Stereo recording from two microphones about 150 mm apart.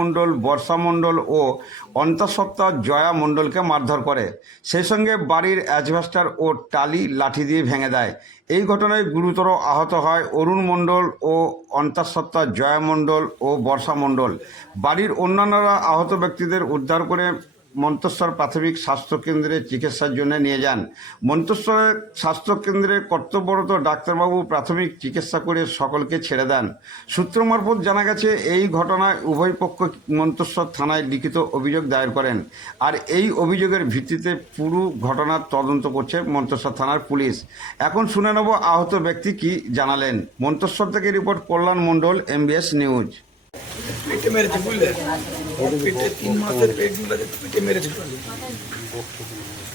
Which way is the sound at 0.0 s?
20° right (ahead or behind).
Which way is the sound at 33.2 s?
25° right (ahead or behind).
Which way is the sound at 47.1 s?
35° left (ahead or behind).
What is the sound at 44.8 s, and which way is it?
A woman's voice, 40° left (ahead or behind).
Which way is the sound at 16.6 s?
25° right (ahead or behind).